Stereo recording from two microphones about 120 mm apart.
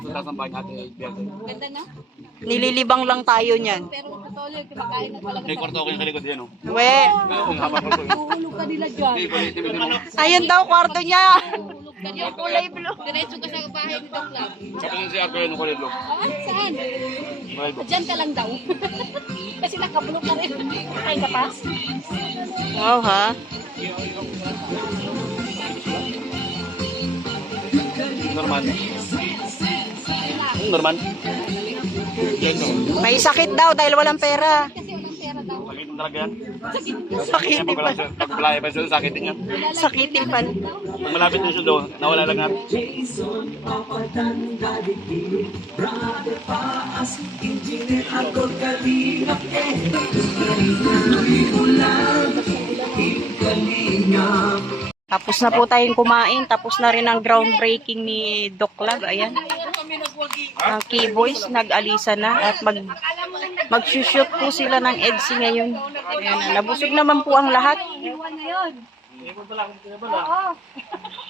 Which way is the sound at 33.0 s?
20° left (ahead or behind).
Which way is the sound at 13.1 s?
50° left (ahead or behind).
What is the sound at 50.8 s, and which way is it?
Music, 30° left (ahead or behind).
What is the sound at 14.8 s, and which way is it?
A man's voice, 65° left (ahead or behind).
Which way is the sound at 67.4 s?
15° left (ahead or behind).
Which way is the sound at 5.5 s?
55° left (ahead or behind).